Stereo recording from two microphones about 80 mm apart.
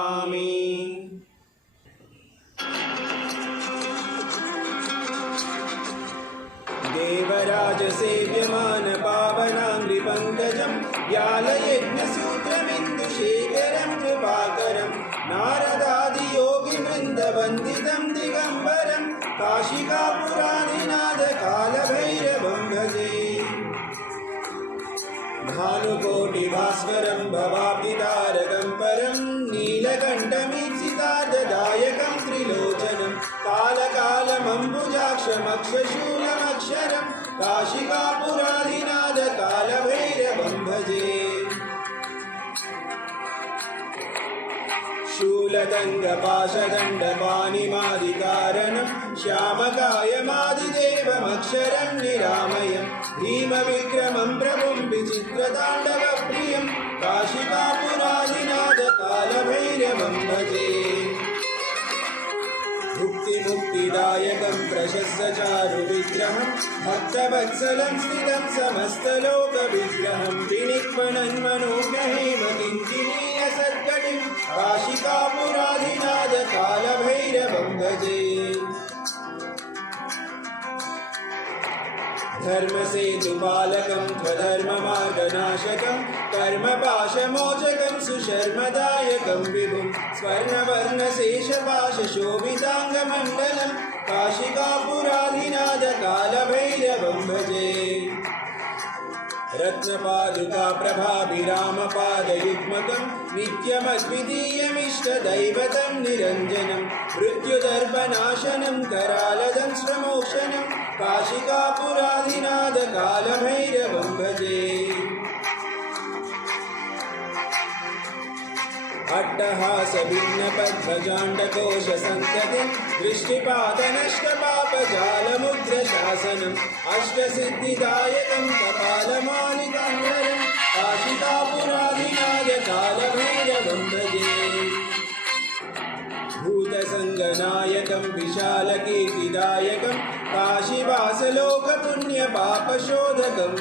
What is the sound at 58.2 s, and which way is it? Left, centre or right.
Chant, centre.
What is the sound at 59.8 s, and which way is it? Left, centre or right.
Music, centre.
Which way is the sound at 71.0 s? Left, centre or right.
Left.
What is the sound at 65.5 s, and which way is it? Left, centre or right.
Music, left.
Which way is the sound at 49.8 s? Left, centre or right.
Centre.